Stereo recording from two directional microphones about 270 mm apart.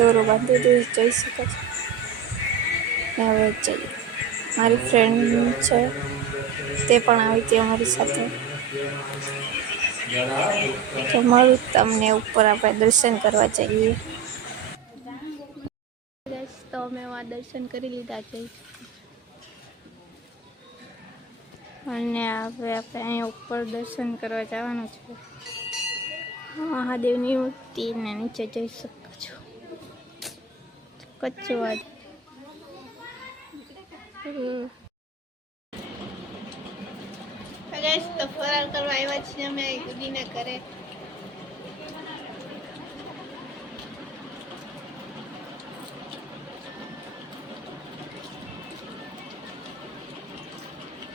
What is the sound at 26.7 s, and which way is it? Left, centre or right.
Speech, centre.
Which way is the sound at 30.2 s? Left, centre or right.
Centre.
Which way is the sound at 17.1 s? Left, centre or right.
Centre.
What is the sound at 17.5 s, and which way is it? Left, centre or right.
Speech, right.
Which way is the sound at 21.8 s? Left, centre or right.
Centre.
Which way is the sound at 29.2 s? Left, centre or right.
Centre.